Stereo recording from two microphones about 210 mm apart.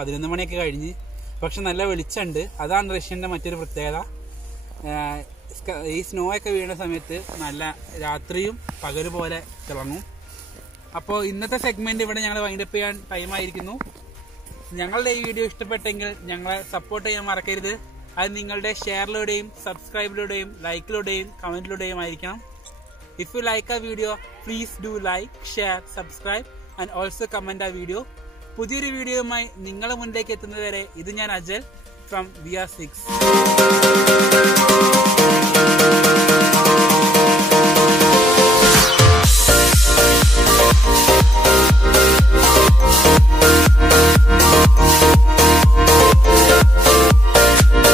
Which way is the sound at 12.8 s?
20° left (ahead or behind).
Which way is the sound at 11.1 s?
20° left (ahead or behind).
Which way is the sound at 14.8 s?
20° left (ahead or behind).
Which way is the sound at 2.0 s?
Centre (ahead or behind).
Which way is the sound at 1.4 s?
10° left (ahead or behind).